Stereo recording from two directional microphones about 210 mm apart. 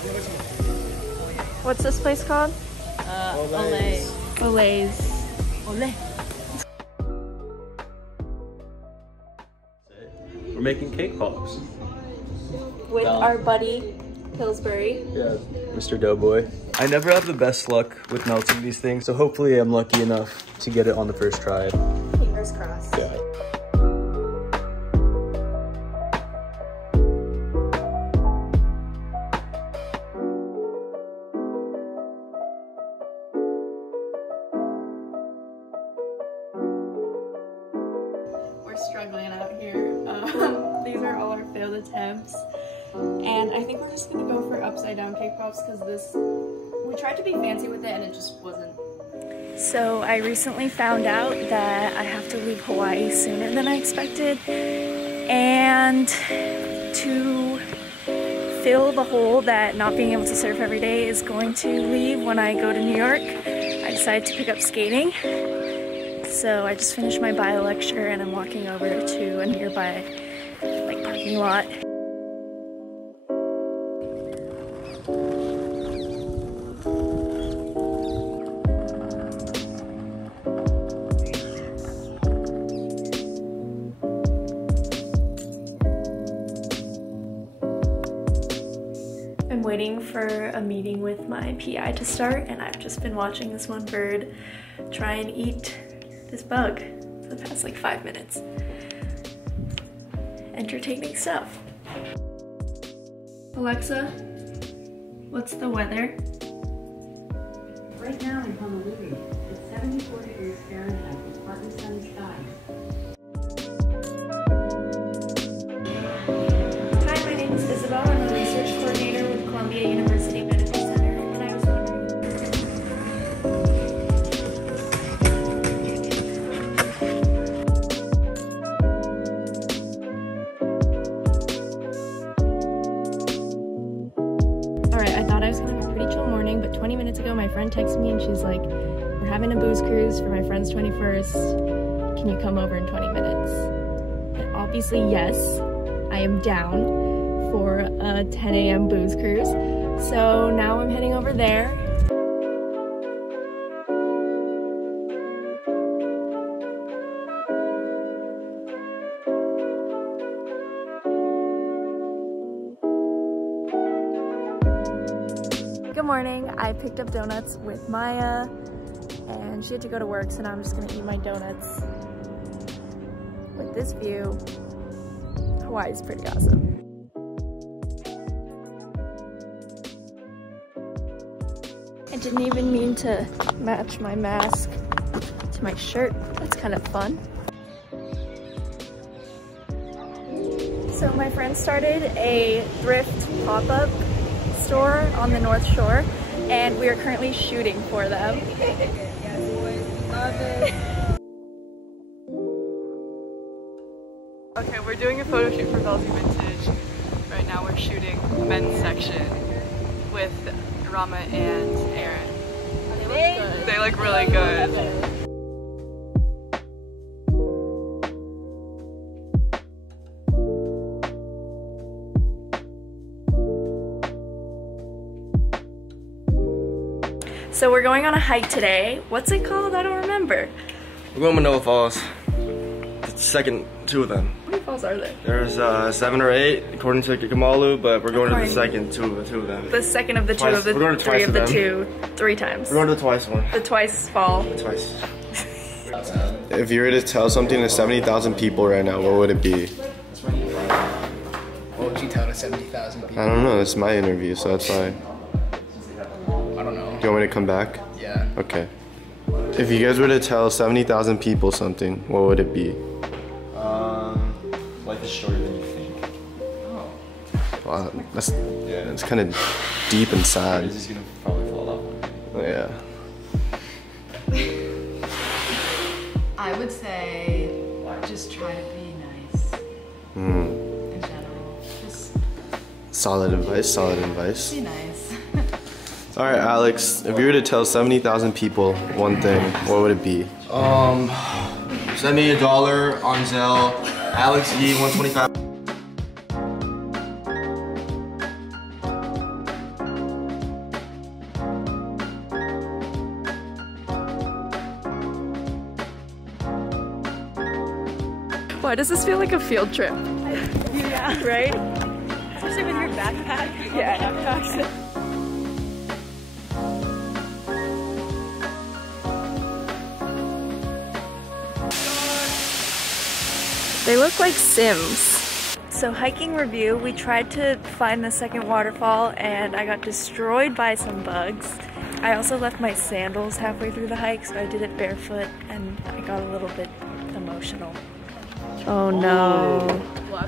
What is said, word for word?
What's this place called? Uh, Olay. Olay's. Olay. We're making cake pops. With wow. our buddy, Pillsbury. Yeah, Mister Doughboy. I never have the best luck with melting these things, so hopefully I'm lucky enough to get it on the first try. Fingers crossed. Yeah. We're struggling out here. Um, these are all our failed attempts. And I think we're just gonna go for upside down cake pops because this, we tried to be fancy with it and it just wasn't. So I recently found out that I have to leave Hawaii sooner than I expected. And to fill the hole that not being able to surf every day is going to leave when I go to New York, I decided to pick up skating. So I just finished my bio lecture and I'm walking over to a nearby like parking lot. I'm waiting for a meeting with my P I to start and I've just been watching this one bird try and eat this bug for the past like five minutes. Entertaining stuff. Alexa, what's the weather? Right now in Honolulu, it's seventy-four degrees Fahrenheit with partly sunny skies. Hi, my name is Isabel. I'm a research coordinator with Columbia University Medical Center, and I was Alright, I thought I was going to have a pretty chill morning, but twenty minutes ago my friend texted me and she's like, we're having a booze cruise for my friend's twenty-first. Can you come over in twenty minutes? And obviously, yes, I am down for a ten A M booze cruise. So now I'm heading over there. Good morning. I picked up donuts with Maya and she had to go to work, so now I'm just gonna eat my donuts with this view. Hawaii is pretty awesome. I didn't even mean to match my mask to my shirt. That's kind of fun. So my friend started a thrift pop-up store on the North Shore, and we are currently shooting for them. Yes, boys, we love it. Okay, we're doing a photo shoot for Velzy Vintage. Right now we're shooting men's section with Rama and Aaron. They look good. They look really good. So we're going on a hike today. What's it called? I don't remember. We're going to Manoa Falls. The second two of them. How many falls are there? There's uh, seven or eight according to Kamalu, but we're going according to the second two of the two of them. The second of the twice. two of the we're going to three of the them. two, three times. We're going to the twice one. The twice fall. The twice. If you were to tell something to seventy thousand people right now, what would it be? What would you tell to seventy thousand people? I don't know. It's my interview, so that's fine. I don't know. Do you want me to come back? Yeah. Okay. If you guys were to tell seventy thousand people something, what would it be? Um, life is shorter than you think. Oh. Wow, that's, yeah. That's kind of deep and sad. It's just gonna probably fall off one day. Oh, yeah. I would say just try to be nice. Mm. In general. Just solid advice, solid advice. Be nice. Alright, Alex, if you were to tell seventy thousand people one thing, what would it be? Um, send me a dollar on Zelle, Alex Yee one twenty-five. Why does this feel like a field trip? Yeah. Right? Especially with your backpack. Yeah, backpacks. They look like Sims. So hiking review, we tried to find the second waterfall and I got destroyed by some bugs. I also left my sandals halfway through the hike, so I did it barefoot and I got a little bit emotional. Oh no.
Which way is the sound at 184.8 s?
15° left (ahead or behind).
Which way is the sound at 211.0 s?
Centre (ahead or behind).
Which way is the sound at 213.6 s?
Centre (ahead or behind).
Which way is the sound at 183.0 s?
Centre (ahead or behind).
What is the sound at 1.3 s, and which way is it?
A woman's voice, centre (ahead or behind).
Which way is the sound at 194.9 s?
5° right (ahead or behind).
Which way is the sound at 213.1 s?
15° right (ahead or behind).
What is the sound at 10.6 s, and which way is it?
Speech, 5° left (ahead or behind).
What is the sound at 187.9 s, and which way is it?
Music, centre (ahead or behind).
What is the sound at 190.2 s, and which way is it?
Music, centre (ahead or behind).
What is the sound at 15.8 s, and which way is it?
Speech, 5° right (ahead or behind).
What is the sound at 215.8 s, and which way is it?
Music, centre (ahead or behind).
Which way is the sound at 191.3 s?
10° right (ahead or behind).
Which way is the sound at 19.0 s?
15° right (ahead or behind).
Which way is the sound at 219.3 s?
Centre (ahead or behind).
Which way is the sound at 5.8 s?
Centre (ahead or behind).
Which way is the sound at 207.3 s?
Centre (ahead or behind).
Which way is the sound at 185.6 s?
Centre (ahead or behind).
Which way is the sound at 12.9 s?
25° right (ahead or behind).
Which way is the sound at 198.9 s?
Centre (ahead or behind).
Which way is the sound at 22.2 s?
15° right (ahead or behind).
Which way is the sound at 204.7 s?
10° left (ahead or behind).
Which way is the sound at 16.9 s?
5° right (ahead or behind).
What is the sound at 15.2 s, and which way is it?
Speech, 15° left (ahead or behind).